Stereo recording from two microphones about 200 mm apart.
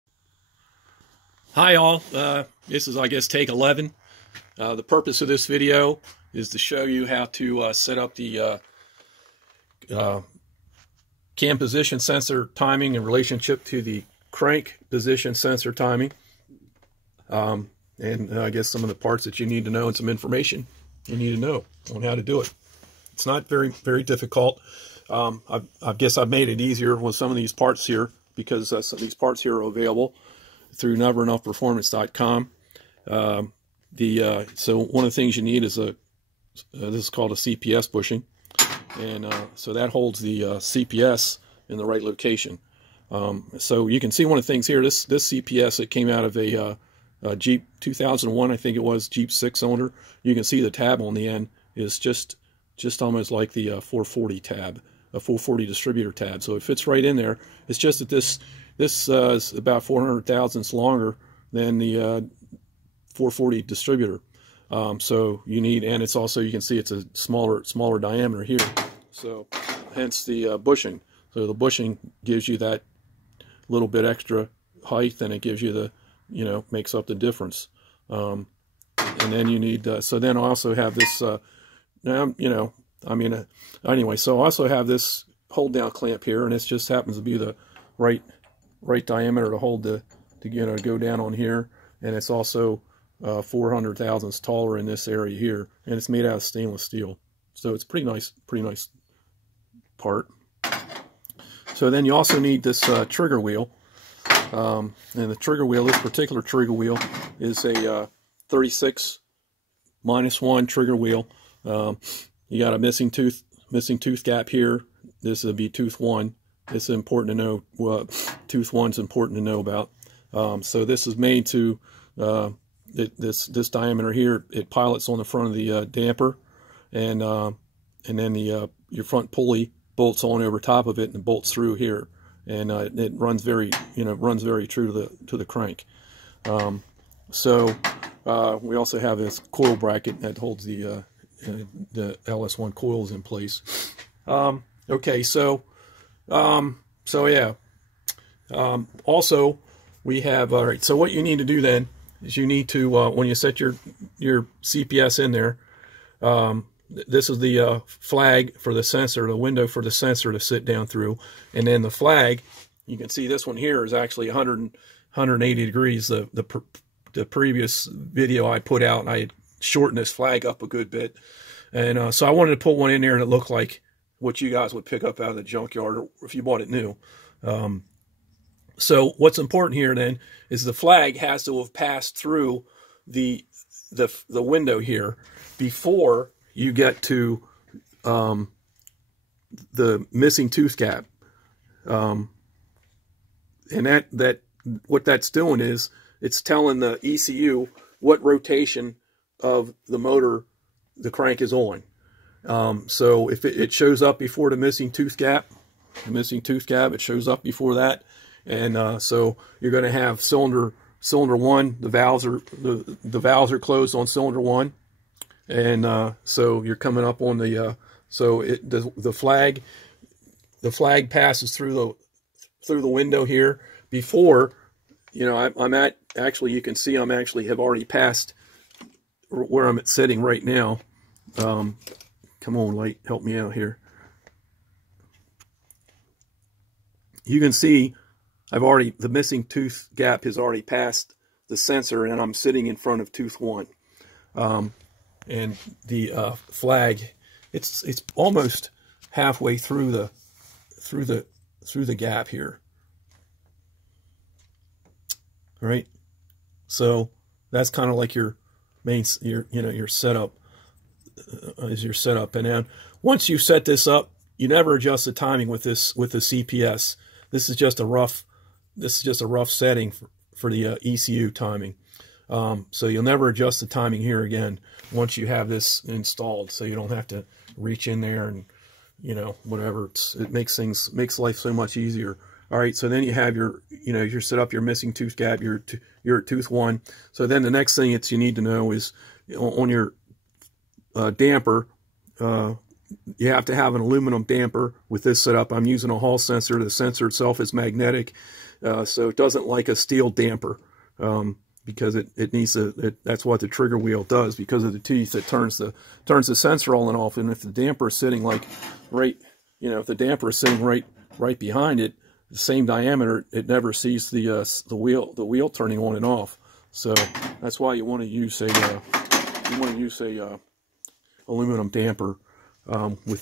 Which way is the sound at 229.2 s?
20° right (ahead or behind).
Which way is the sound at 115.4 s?
30° right (ahead or behind).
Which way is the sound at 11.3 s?
25° right (ahead or behind).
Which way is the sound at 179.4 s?
20° right (ahead or behind).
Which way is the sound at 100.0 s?
25° right (ahead or behind).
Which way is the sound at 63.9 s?
30° right (ahead or behind).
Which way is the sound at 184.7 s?
25° right (ahead or behind).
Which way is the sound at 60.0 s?
30° right (ahead or behind).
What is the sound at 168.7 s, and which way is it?
Speech, 20° right (ahead or behind).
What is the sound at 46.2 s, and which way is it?
Speech, 20° right (ahead or behind).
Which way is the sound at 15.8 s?
20° right (ahead or behind).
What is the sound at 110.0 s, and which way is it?
Speech, 30° right (ahead or behind).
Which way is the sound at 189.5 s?
20° right (ahead or behind).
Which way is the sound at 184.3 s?
25° right (ahead or behind).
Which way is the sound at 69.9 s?
20° right (ahead or behind).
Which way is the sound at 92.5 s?
20° right (ahead or behind).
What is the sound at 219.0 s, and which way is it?
Speech, 20° right (ahead or behind).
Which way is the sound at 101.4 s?
20° right (ahead or behind).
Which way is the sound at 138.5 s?
20° right (ahead or behind).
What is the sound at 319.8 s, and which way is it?
Speech, 20° right (ahead or behind).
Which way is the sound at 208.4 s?
20° right (ahead or behind).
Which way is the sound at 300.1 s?
20° right (ahead or behind).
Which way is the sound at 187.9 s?
15° right (ahead or behind).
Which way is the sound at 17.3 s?
20° right (ahead or behind).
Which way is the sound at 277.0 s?
20° right (ahead or behind).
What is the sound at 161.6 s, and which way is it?
Speech, 20° right (ahead or behind).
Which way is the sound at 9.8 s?
25° right (ahead or behind).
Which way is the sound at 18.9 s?
10° right (ahead or behind).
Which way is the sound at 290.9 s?
20° right (ahead or behind).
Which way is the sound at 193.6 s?
20° right (ahead or behind).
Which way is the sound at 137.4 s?
20° right (ahead or behind).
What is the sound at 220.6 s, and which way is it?
Speech, 20° right (ahead or behind).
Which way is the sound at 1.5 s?
40° right (ahead or behind).